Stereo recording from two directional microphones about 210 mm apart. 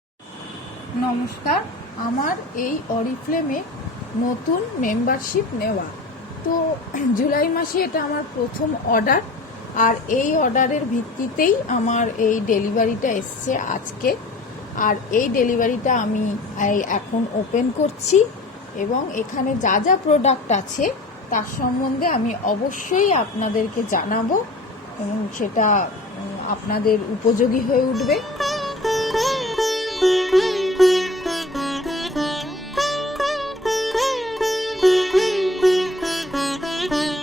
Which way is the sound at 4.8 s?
40° left (ahead or behind).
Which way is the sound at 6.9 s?
40° left (ahead or behind).